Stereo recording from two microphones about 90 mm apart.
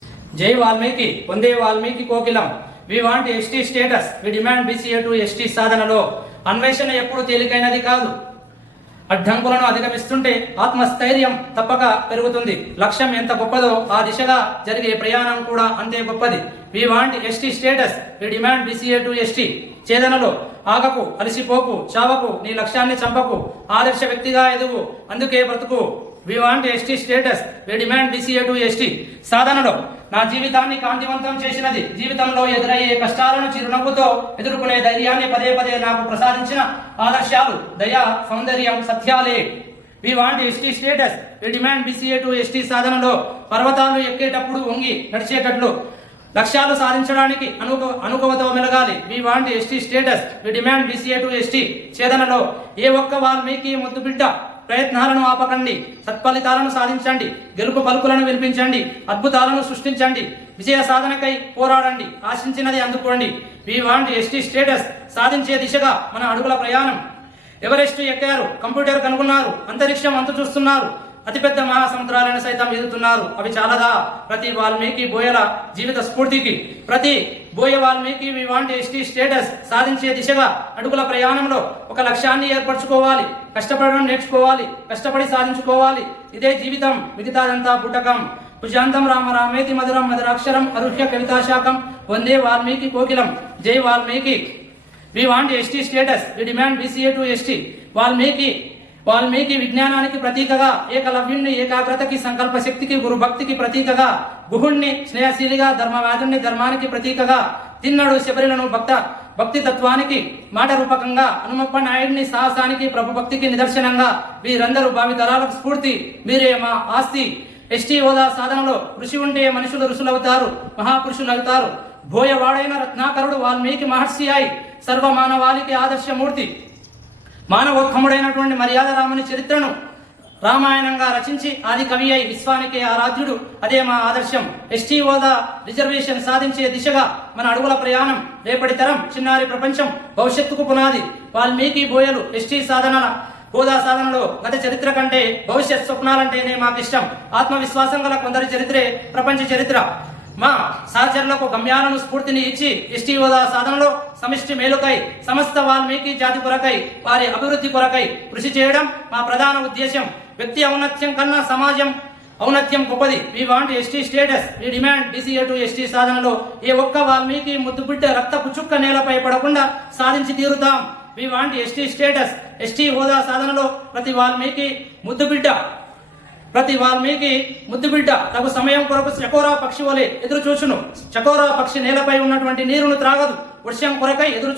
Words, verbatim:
Jai Valmiki, Punde Valmiki Kokilam. We want S T status. We demand B C A to S T సాధనలో అన్వేషణ ఎప్పుడు తేలికైనది కాదు. అడ్డంకులను అధిగమిస్తుంటే ఆత్మస్థైర్యం తప్పక పెరుగుతుంది. లక్ష్యం ఎంత గొప్పదో ఆ దిశగా జరిగే ప్రయాణం కూడా అంతే గొప్పది. We want S T status. We demand B C A to S T. చేదనలో ఆగకు, అలసిపోకు, చావకు, నీ లక్ష్యాన్ని చంపకు, ఆదర్శ వ్యక్తిగా ఎదుగు, అందుకే బ్రతుకు. We want S T status. We demand B C A to S T. సాధనలో నా జీవితాన్ని కాంతివంతం చేసినది, జీవితంలో ఎదురయ్యే కష్టాలను చిరునవ్వుతో ఎదుర్కొనే ధైర్యాన్ని పదే పదే నాకు ప్రసాదించిన ఆదర్శాలు, దయ, సౌందర్యం, సత్యాలే. We want S T status. We demand B C A to S T సాధనలో పర్వతాలు ఎక్కేటప్పుడు వంగి నడిచేటట్లు లక్ష్యాలు సాధించడానికి అనుక అనుకవతో మెలగాలి. We want S T status. We demand B C A to S T. చేదనలో ఏ ఒక్క వాల్మీకి ముద్దు బిడ్డ ప్రయత్నాలను ఆపకండి, సత్ఫలితాలను సాధించండి, గెలుపు పలుకులను వినిపించండి, అద్భుతాలను సృష్టించండి, విజయ సాధనకై పోరాడండి, ఆశించినది అందుకోండి. We want S T status. సాధించే దిశగా మన అడుగుల ప్రయాణం. ఎవరెస్ట్ ఎక్కారు, కంప్యూటర్ కనుగొన్నారు, అంతరిక్షం అంతు చూస్తున్నారు, అతిపెద్ద మహాసముద్రాలను సైతం ఎదుగుతున్నారు. అవి చాలదా ప్రతి వాల్మీకి బోయల జీవిత స్ఫూర్తికి? ప్రతి బోయ Valmiki we want S T status సాధించే దిశగా అడుగుల ప్రయాణంలో ఒక లక్ష్యాన్ని ఏర్పరచుకోవాలి, కష్టపడడం నేర్చుకోవాలి, కష్టపడి సాధించుకోవాలి. ఇదే జీవితం, మిగతాదంతా పుట్టకం. భుజాంతం రామ రామేతి మధురం మధురాక్షరం అరుహ్య కవితాశాఖం వందే వాల్మీకి కోకిలం. జై Valmiki. We want S T status. We demand B C A to S T. Valmiki Valmiki విజ్ఞానానికి ప్రతీకగా, ఏకలవ్యుణ్ణి ఏకాగ్రతకి సంకల్ప శక్తికి గురు భక్తికి ప్రతీకగా, గుహుణ్ణి స్నేహశీలిగా, ధర్మవాదుణ్ణి ధర్మానికి ప్రతీకగా, తిన్నడు శబరిలను భక్త భక్తి తత్వానికి మాట రూపకంగా, హనుమప్ప నాయుడిని సాహసానికి ప్రభు భక్తికి నిదర్శనంగా, వీరందరూ భావితరాలకు స్ఫూర్తి. మీరే మా ఆస్తి. ఎస్టీ హోదా సాధనలో ఋషి ఉంటే మనుషులు ఋషులవుతారు, మహాపురుషులు అవుతారు. భోయవాడైన రత్నాకరుడు వాల్మీకి మహర్షి అయి సర్వ మానవాళికి ఆదర్శమూర్తి. మానవోత్తముడైనటువంటి మర్యాద రాముని చరిత్రను రామాయణంగా రచించి ఆది కవి అయి విశ్వానికి ఆరాధ్యుడు. అదే మా ఆదర్శం. ఎస్టీ హోదా రిజర్వేషన్ సాధించే దిశగా మన అడుగుల ప్రయాణం. రేపటి తరం, చిన్నారి ప్రపంచం, భవిష్యత్తుకు పునాది. వాల్మీకి బోయలు ఎస్టీ సాధన హోదా సాధనలో గత చరిత్ర కంటే భవిష్యత్ స్వప్నాలంటేనే మాకిష్టం. ఆత్మవిశ్వాసం గల కొందరి చరిత్రే ప్రపంచ చరిత్ర. మా సహచరులకు గమ్యాలను స్ఫూర్తిని ఇచ్చి ఎస్టీ హోదా సాధనలో సమిష్టి మేలుకై, సమస్త వాల్మీకి జాతి కొరకై, వారి అభివృద్ధి కొరకై కృషి చేయడం మా ప్రధాన ఉద్దేశం. వ్యక్తి ఔన్నత్యం కన్నా సమాజం ఔన్నత్యం గొప్పది. We want ST status. We demand BCA to ST సాధనలో ఏ ఒక్క వాల్మీకి ముద్దుబిడ్డ రక్తపు చుక్క నేలపై పడకుండా సాధించి తీరుతాం. We want ST status. ST హోదా సాధనలో ప్రతి వాల్మీకి ముద్దుబిడ్డ ప్రతి వాల్మీకి ముద్దుబిడ్డ తగు సమయం కొరకు చకోరా పక్షి వలె ఎదురు చూచును. చకోరా పక్షి నేలపై ఉన్నటువంటి నీరును త్రాగదు, వర్షం కొరకై ఎదురు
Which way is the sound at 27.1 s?
5° left (ahead or behind).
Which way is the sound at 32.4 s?
20° left (ahead or behind).